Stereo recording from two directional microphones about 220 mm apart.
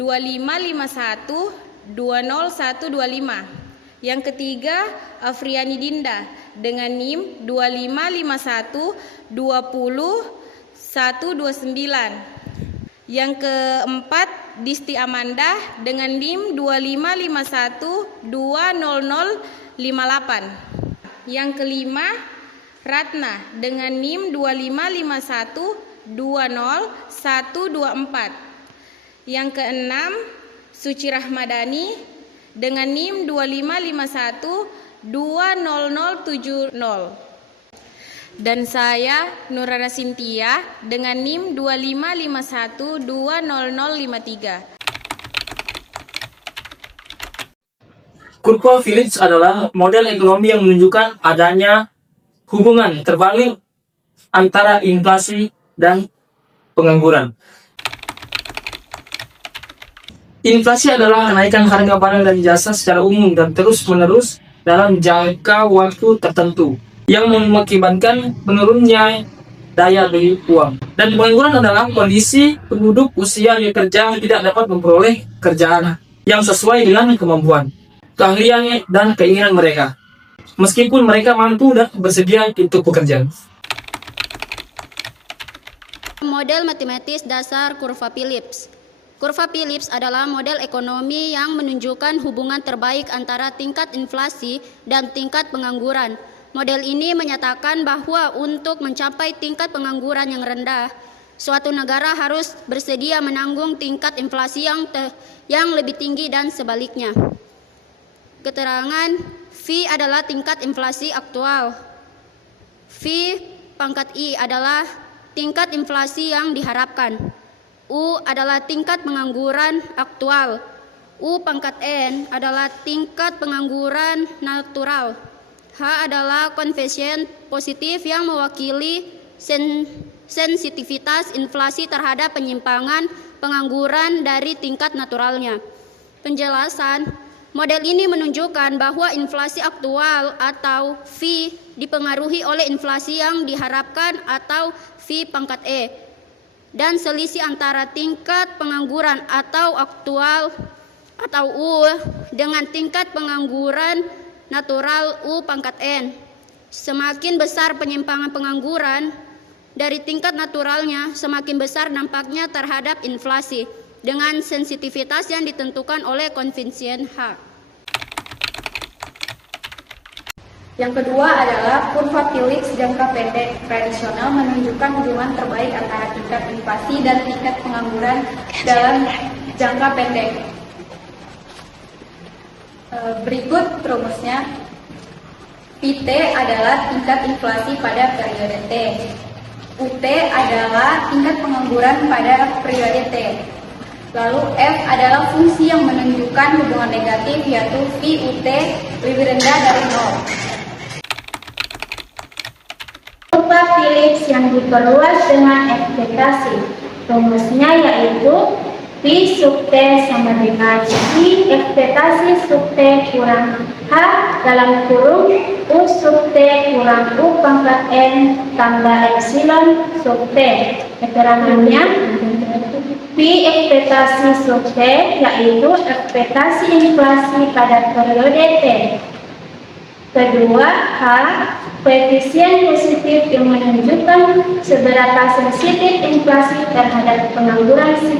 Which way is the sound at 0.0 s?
50° left (ahead or behind).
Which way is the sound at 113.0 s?
45° left (ahead or behind).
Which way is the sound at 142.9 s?
45° left (ahead or behind).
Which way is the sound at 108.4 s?
45° left (ahead or behind).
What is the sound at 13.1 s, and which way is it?
A woman's voice, 50° left (ahead or behind).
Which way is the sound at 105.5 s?
50° left (ahead or behind).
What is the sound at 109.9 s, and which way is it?
A woman's voice, 45° left (ahead or behind).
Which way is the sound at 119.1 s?
45° left (ahead or behind).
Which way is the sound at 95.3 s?
45° left (ahead or behind).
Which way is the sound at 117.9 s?
45° left (ahead or behind).